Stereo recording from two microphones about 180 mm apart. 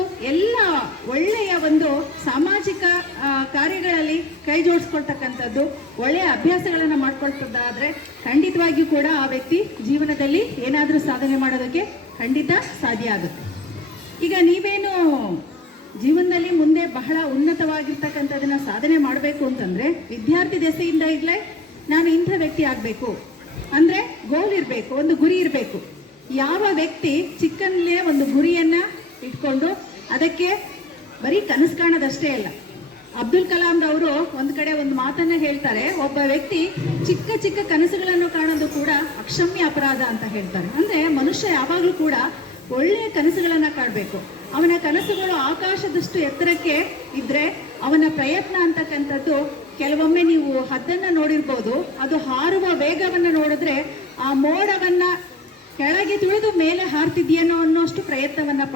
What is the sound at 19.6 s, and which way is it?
A woman's voice, 40° left (ahead or behind).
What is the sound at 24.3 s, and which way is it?
A woman's voice, 40° left (ahead or behind).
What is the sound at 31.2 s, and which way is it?
A woman's voice, 45° left (ahead or behind).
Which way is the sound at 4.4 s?
40° left (ahead or behind).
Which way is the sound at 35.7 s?
30° left (ahead or behind).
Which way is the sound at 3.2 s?
35° left (ahead or behind).